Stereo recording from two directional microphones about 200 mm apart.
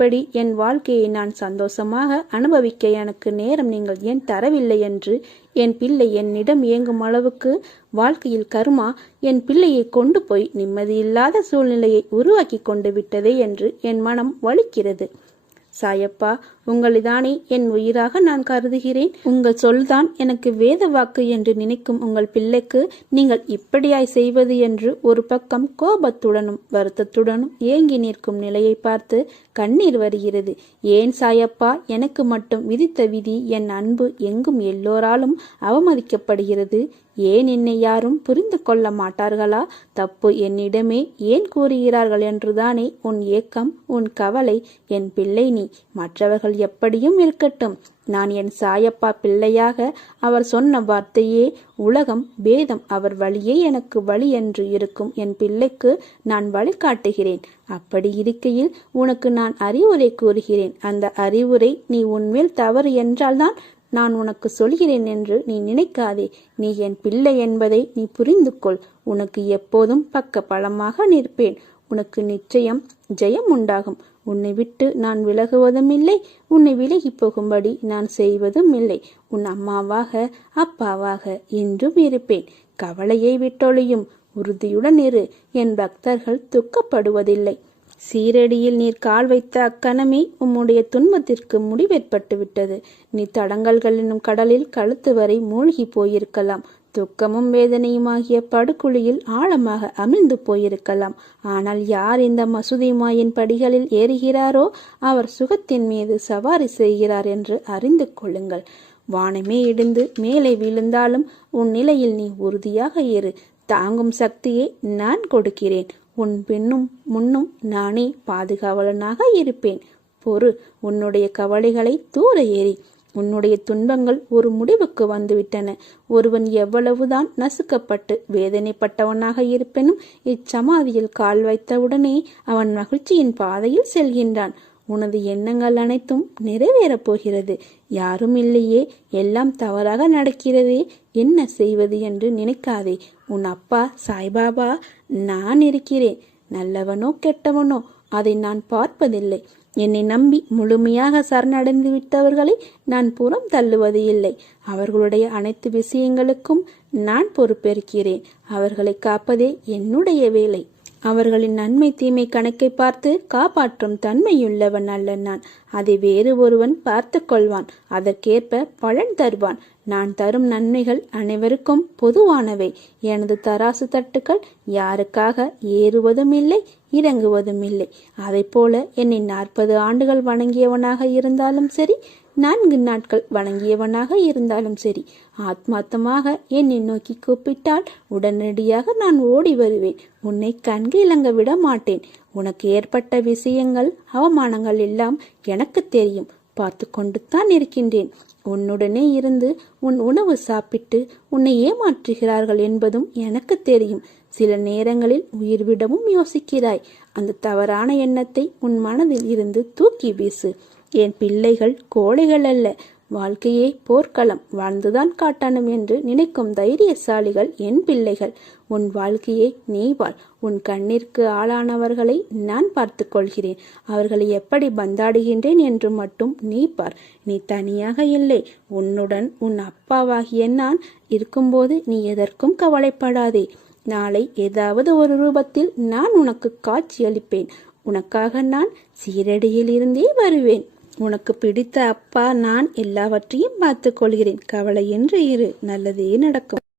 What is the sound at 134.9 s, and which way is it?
Speech, 30° right (ahead or behind).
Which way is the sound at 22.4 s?
30° right (ahead or behind).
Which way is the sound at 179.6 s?
30° right (ahead or behind).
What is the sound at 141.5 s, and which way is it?
Speech, 25° right (ahead or behind).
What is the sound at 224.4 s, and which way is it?
A woman's voice, 30° right (ahead or behind).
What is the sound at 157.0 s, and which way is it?
A woman's voice, 35° right (ahead or behind).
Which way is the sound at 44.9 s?
30° right (ahead or behind).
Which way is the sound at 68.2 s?
20° right (ahead or behind).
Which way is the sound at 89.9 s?
30° right (ahead or behind).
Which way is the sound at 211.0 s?
35° right (ahead or behind).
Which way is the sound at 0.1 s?
30° right (ahead or behind).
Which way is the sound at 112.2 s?
25° right (ahead or behind).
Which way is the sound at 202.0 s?
25° right (ahead or behind).